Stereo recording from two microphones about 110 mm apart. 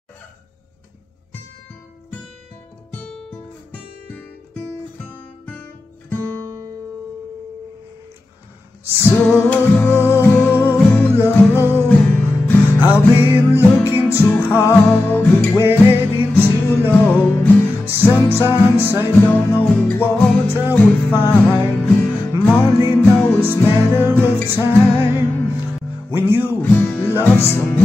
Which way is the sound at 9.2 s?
20° left (ahead or behind).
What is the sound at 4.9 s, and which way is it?
Music, 15° left (ahead or behind).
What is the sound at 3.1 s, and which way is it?
Guitar, 10° left (ahead or behind).